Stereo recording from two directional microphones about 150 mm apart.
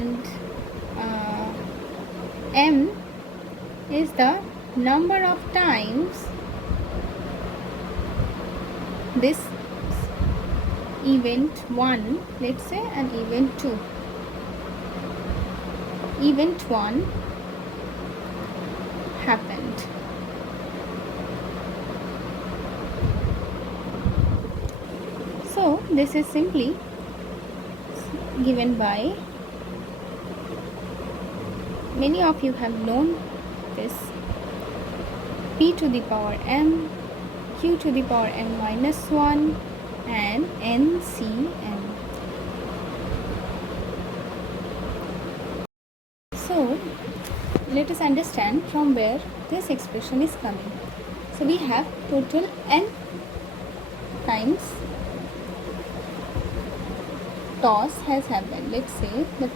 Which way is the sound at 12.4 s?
55° right (ahead or behind).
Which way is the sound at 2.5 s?
60° right (ahead or behind).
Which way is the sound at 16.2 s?
50° right (ahead or behind).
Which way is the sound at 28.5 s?
50° right (ahead or behind).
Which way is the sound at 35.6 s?
50° right (ahead or behind).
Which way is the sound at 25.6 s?
50° right (ahead or behind).